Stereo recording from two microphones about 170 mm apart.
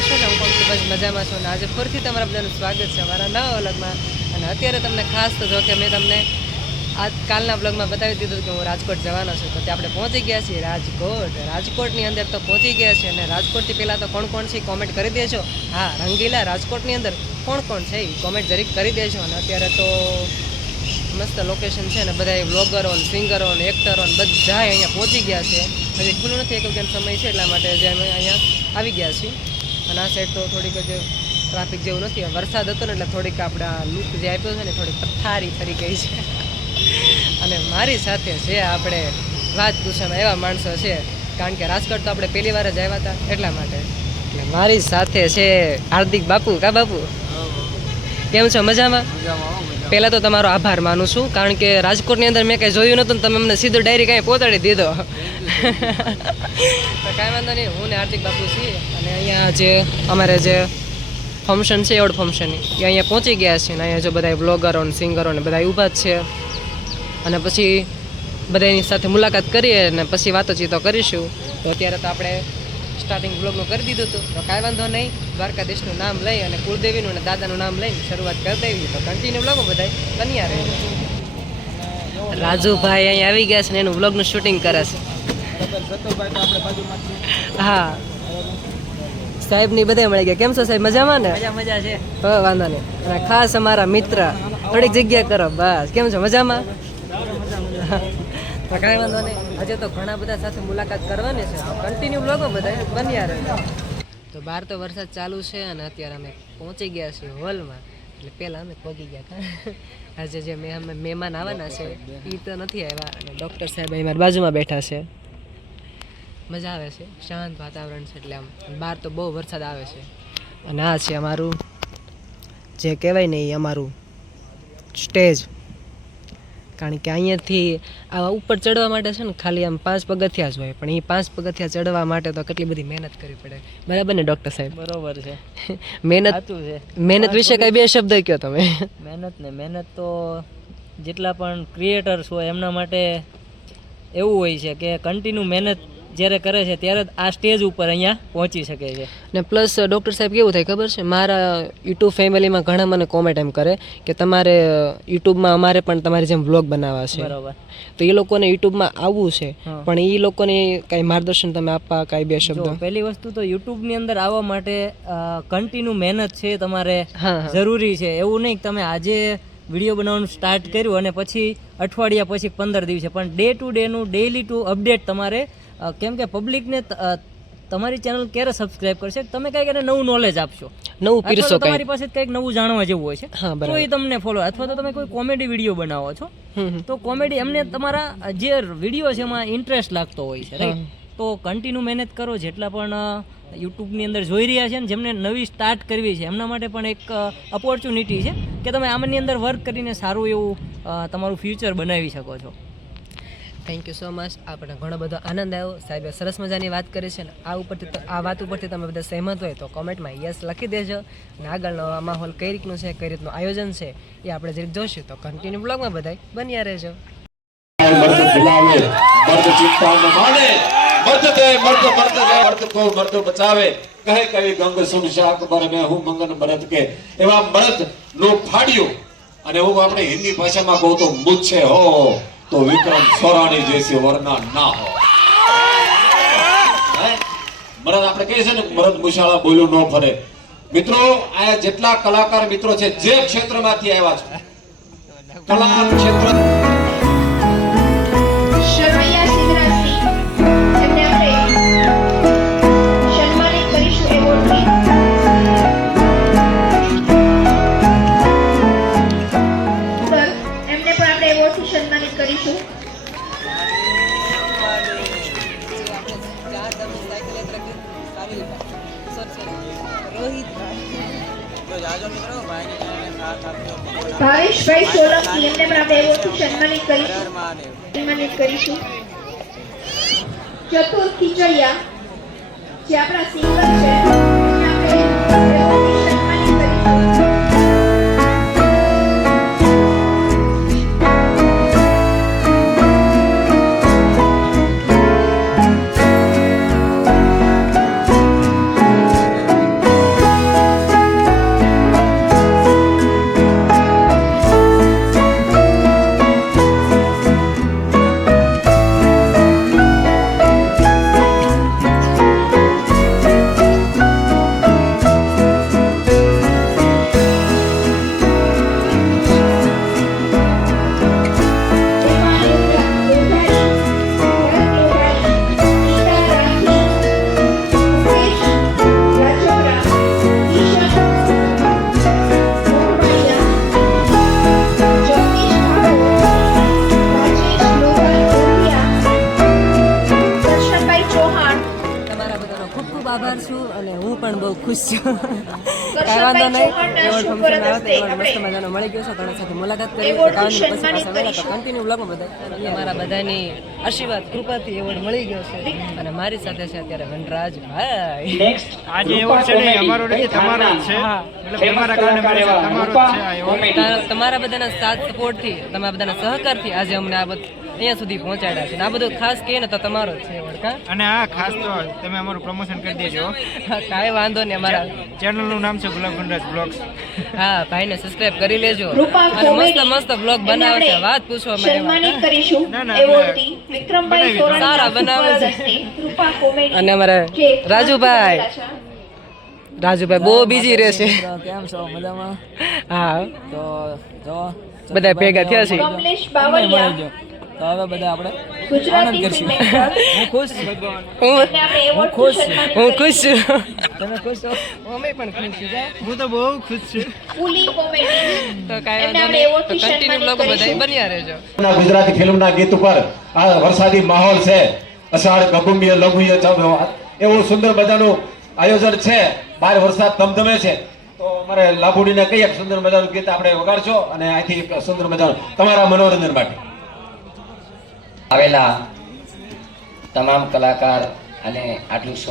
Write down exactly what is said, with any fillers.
છે ને હું પણ ખૂબ જ મજામાં છું. અને આજે ફરીથી તમારા બધાનું સ્વાગત છે અમારા નવા વ્લોગમાં. અને અત્યારે તમને ખાસ તો જો કે મેં તમને આજ કાલના બ્લોગમાં બતાવી દીધું કે હું રાજકોટ જવાનો છું. તો ત્યાં આપણે પહોંચી ગયા છીએ રાજકોટ. રાજકોટની અંદર તો પહોંચી ગયા છીએ. અને રાજકોટથી પહેલાં તો કોણ કોણ છે કોમેન્ટ કરી દેજો. હા, રંગીલા રાજકોટની અંદર કોણ કોણ છે એ કોમેન્ટ જરીક કરી દેજો. અને અત્યારે તો મસ્ત લોકેશન છે ને, બધા વ્લોગરો ને સિંગરો ને એક્ટરો ને બધા અહીંયા પહોંચી ગયા છે. હજી ખુલ્લું નથી, એક વખત સમય છે એટલા માટે જે અમે અહીંયા આવી ગયા છીએ. અને આ સાઈડ તો થોડીક જ ટ્રાફિક જેવું નથી. વરસાદ હતો ને એટલે થોડીક આપણા લુક જે આપ્યો છે ને થોડીક પથ્થારી ફરી ગઈ છે. અને મારી સાથે છે આપણે વાત પૂછવામાં એવા માણસો છે, કારણ કે રાજકોટ તો આપણે પહેલી વાર જ આવ્યા હતા એટલા માટે. એટલે મારી સાથે છે હાર્દિક બાપુ. કા બાપુ કેમ છો? મજામાં? પહેલાં તો તમારો આભાર માનું છું, કારણ કે રાજકોટની અંદર મેં કંઈ જોયું નહોતું ને તમે અમને સીધો ડાયરી કાંઈ પહોંચાડી દીધો. તો કાંઈ વાંધો નહીં, હું ને હાર્દિક બાપુ છીએ. અને અહીંયા જે અમારે જે ફંક્શન છે એવડ ફંક્શન એ અહીંયા પહોંચી ગયા છે. ને અહીંયા જો બધા બ્લોગરો ને સિંગરો ને બધા ઊભા જ છે. અને પછી બધાની સાથે મુલાકાત કરીએ અને પછી વાતોચીતો કરીશું. તો અત્યારે તો આપણે સ્ટાર્ટિંગ બ્લોગનું કરી દીધું હતું, તો કાંઈ વાંધો નહીં. દ્વારકાધીશનું નામ લઈ અને કુળદેવીનું અને દાદાનું નામ લઈને શરૂઆત કરી દેવી. તો કન્ટિન્યુ બ્લોગો બધા બન્યા રહે. રાજુભાઈ અહીંયા આવી ગયા છે ને એનું બ્લોગનું શૂટિંગ કરે છે. હા, સાહેબની બધા મળી ગયા. કેમ છો સાહેબ? મજામાં ને? મજા છે. હો, વાંધો નહીં. અને ખાસ અમારા મિત્ર થોડીક જગ્યા કરો બસ. કેમ છો? મજામાં? તો કાંઈ વાંધો નહીં. હજે તો ઘણા બધા સાથે મુલાકાત કરવાની છે. કન્ટિન્યુ બ્લોગો બધા બન્યા રહે. તો બહાર તો વરસાદ ચાલુ છે અને અત્યારે અમે પહોંચી ગયા છીએ હોલમાં. એટલે પહેલાં અમે પહોંચી ગયા. આજે જે અમે મહેમાન આવવાના છે એ તો નથી આવ્યા. અને ડૉક્ટર સાહેબ અહીં મારી બાજુમાં બેઠા છે. મજા આવે છે, શાંત વાતાવરણ છે. એટલે આમ બહાર તો બહુ વરસાદ આવે છે. અને આ છે અમારું જે કહેવાય ને એ અમારું સ્ટેજ. કારણ કે અહીંયાથી આ ઉપર ચડવા માટે છે ને ખાલી આમ પાંચ પગથિયા જ હોય, પણ એ પાંચ પગથિયા ચડવા માટે તો કેટલી બધી મહેનત કરવી પડે. બરાબર ને ડૉક્ટર સાહેબ? બરોબર છે. મહેનત છે. મહેનત વિશે કઈ બે શબ્દ કહો તમે. મહેનત ને મહેનત તો જેટલા પણ ક્રિએટર્સ હોય એમના માટે એવું હોય છે કે કન્ટિન્યુ મહેનત જ્યારે કરે છે ત્યારે આ સ્ટેજ ઉપર અહીંયા પહોંચી શકે છે. ને પ્લસ ડૉક્ટર સાહેબ કેવું થાય ખબર છે, મારા યુટ્યુબ ફેમિલીમાં ઘણા મને કોમેન્ટ એમ કરે કે તમારે યુટ્યુબમાં અમારે પણ તમારી જેમ વ્લોગ બનાવવા છે. બરાબર. તો એ લોકોને યુટ્યુબમાં આવવું છે, પણ એ લોકોને કાંઈ માર્ગદર્શન તમે આપવા કાંઈ બે શબ્દ? પહેલી વસ્તુ તો યુટ્યુબની અંદર આવવા માટે કન્ટિન્યુ મહેનત છે તમારે જરૂરી છે. એવું નહીં કે તમે આજે વિડીયો બનાવવાનું સ્ટાર્ટ કર્યું અને પછી અઠવાડિયા પછી પંદર દિવસે, પણ day to ડેનું daily two update તમારે, કેમ કે પબ્લિકને તમારી ચેનલ ક્યારે સબસ્ક્રાઇબ કરશે તમે કંઈક એને નવું નોલેજ આપશો, નવું પીરસો, તમારી પાસે કંઈક નવું જાણવા જેવું હોય છે તો એ તમને ફોલો. અથવા તો તમે કોઈ કોમેડી વિડીયો બનાવો છો તો કોમેડી એમને તમારા જે વિડીયો છે એમાં ઇન્ટરેસ્ટ લાગતો હોય છે, રાઈટ? તો કન્ટિન્યુ મહેનત કરો. જેટલા પણ યુટ્યુબની અંદર જોઈ રહ્યા છે ને જેમને નવી સ્ટાર્ટ કરવી છે એમના માટે પણ એક ઓપોર્ચ્યુનિટી છે કે તમે આમની અંદર વર્ક કરીને સારું એવું તમારું ફ્યુચર બનાવી શકો છો. Thank you so much. આપણને ઘણો બધો આનંદ આવ્યો. સાહેબે સરસ મજાની વાત કરી છે ને આ ઉપરથી આ વાત ઉપરથી તમે બધા સહેમત હોય તો કોમેન્ટમાં યસ લખી દેજો. અને આગળનો આ માહોલ કઈ રીતનું છે, કઈ રીતનું આયોજન છે એ આપણે જરીક જોઈશું. તો કન્ટિન્યુ બ્લોગમાં બધા બન્યા રહેજો. मर्द दिलावे मर्द चिंता न माने मर्द दे मर्द मर्द दे मर्द को मर्द बचावे कहे कवि गंग सुन शाक बर में हूं मंगन मरद के एवा मर्द नो फाड़ियो અને હું આપણે હિન્દી ભાષામાં કહું તો મુછે હો તો વિક્રમ સોરાણી જैसे वरना ना हो મરદ આપણે કહે છે ને મરદ મુશાળા બોલ્યો ન ફરે મિત્રો આ જેટલા કલાકાર મિત્રો છે જે ક્ષેત્રમાંથી આવ્યા છે કલા ક્ષેત્ર શરવૈયા સિદ્ધરાજજી જેમને આપણે સન્માનિત કરીશું એવોર્ડથી એમને પણ આપણે એવોર્ડથી સન્માનિત કરીશું ભાવેશભાઈ સોલંકી એમને પણ આપણે એવોર્ડથી સન્માનિત કરીશું સન્માનિત કરીશું ચતુર ખીચડિયા જે આપણા સિંગર છે આપણે એવોર્ડથી સન્માનિત કરીશું આભાર છું અને હું પણ બહુ ખુશ છું કાંઈ વાંધો નહીં એવોર્ડ ફંક્શન આવે તો એવોર્ડ મસ્ત મજાનો મળી ગયો છે ઘણા સાથે મુલાકાત કરી કાવાની પછી પાછા વેલા તો કન્ટિન્યુ બ્લોગમાં બધા મારા બધાની આશીર્વાદ કૃપાથી એવોર્ડ મળી ગયો છે અને મારી સાથે છે અત્યારે વનરાજ ભાઈ નેક્સ્ટ આજે એવોર્ડ છે ને અમારો નથી તમારો જ છે એટલે તમારા કારણે તમારો છે આ એવોર્ડ તમારા બધાના સાથ સપોર્ટથી તમારા બધાના સહકારથી આજે અમને આ બધું અહીંયા સુધી પહોંચાડ્યા છે આ બધું ખાસ કહે ને તો તમારો જ છે ઓળખા અને આ ખાસ તો તમે અમારું પ્રમોશન કરી દેજો કાંઈ વાંધો નહીં અમારા ચેનલનું નામ છે ગુલાબ વનરાજ બ્લોગ્સ હા ભાઈને સબસ્ક્રાઇબ કરી લેજો અને મસ્ત મસ્ત બ્લોગ બનાવે છે વાત પૂછો મને સન્માનિત કરીશું એવોર્ડથી વિક્રમભાઈ સોરાણી સારા બનાવે છે રૂપા કોમેડી અને અમારા રાજુભાઈ રાજુભાઈ બહુ બીજી રહેશે કેમ છો મજામાં હા તો જો બધા ભેગા થયા છે કમલેશ બાવળિયા તો હવે બધા આપણે આનંદ કરશું હું ખુશ હું ખુશ હું ખુશ છું તમે ખુશ છો અમે પણ ખુશ છીએ હું તો બહુ ખુશ છું ફૂલી કોમેડી તો કાઈ વાંધો નહીં તો કન્ટિન્યુ બ્લોગ બધા બન્યા રહેજો ગુજરાતી ફિલ્મના ગીત ઉપર આ વરસાદી માહોલ છે અષાઢ કબુંબીય લઘુય એવું સુંદર મજાનું આયોજન છે બહાર વરસાદ ધમધમે છે તો અમારે લાભુડીને કઈ એક સુંદર મજાનું ગીત આપણે વગાડશો અને આથી એક સુંદર મજાનું તમારા મનોરંજન માટે આવેલા તમામ કલાકાર અને આટલું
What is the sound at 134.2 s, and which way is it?
Speech, 25° right (ahead or behind).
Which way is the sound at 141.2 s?
25° right (ahead or behind).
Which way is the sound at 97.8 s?
10° right (ahead or behind).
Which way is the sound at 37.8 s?
Centre (ahead or behind).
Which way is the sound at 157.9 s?
40° right (ahead or behind).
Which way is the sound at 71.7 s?
35° right (ahead or behind).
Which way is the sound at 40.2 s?
Centre (ahead or behind).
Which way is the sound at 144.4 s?
25° right (ahead or behind).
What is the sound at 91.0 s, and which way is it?
Speech, 15° right (ahead or behind).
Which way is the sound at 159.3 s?
45° right (ahead or behind).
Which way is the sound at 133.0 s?
10° right (ahead or behind).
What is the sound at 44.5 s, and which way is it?
Speech, 30° right (ahead or behind).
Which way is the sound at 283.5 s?
Centre (ahead or behind).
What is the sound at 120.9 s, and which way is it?
Speech, 25° right (ahead or behind).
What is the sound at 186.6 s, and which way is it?
Speech, 35° right (ahead or behind).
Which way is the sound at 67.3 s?
5° right (ahead or behind).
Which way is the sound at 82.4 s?
Centre (ahead or behind).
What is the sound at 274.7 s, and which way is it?
Speech, 75° left (ahead or behind).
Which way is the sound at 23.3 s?
Centre (ahead or behind).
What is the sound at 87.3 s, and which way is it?
Speech, centre (ahead or behind).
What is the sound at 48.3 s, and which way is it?
Speech, 5° right (ahead or behind).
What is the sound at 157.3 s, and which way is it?
Speech, 25° right (ahead or behind).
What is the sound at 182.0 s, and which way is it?
Speech, 15° right (ahead or behind).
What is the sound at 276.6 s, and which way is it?
A woman's voice, 90° left.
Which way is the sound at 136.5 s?
25° right (ahead or behind).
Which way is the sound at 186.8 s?
15° right (ahead or behind).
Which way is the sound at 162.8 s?
10° right (ahead or behind).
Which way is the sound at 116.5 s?
Centre (ahead or behind).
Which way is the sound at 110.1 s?
Centre (ahead or behind).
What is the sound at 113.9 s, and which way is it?
Speech, 55° right (ahead or behind).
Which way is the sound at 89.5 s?
20° right (ahead or behind).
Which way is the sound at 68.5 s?
5° left (ahead or behind).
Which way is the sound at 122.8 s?
10° right (ahead or behind).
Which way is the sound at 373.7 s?
Centre (ahead or behind).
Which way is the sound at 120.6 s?
45° right (ahead or behind).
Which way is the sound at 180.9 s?
35° right (ahead or behind).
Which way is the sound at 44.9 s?
5° right (ahead or behind).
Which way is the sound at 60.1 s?
15° right (ahead or behind).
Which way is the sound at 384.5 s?
Centre (ahead or behind).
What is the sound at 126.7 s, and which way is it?
Speech, 5° right (ahead or behind).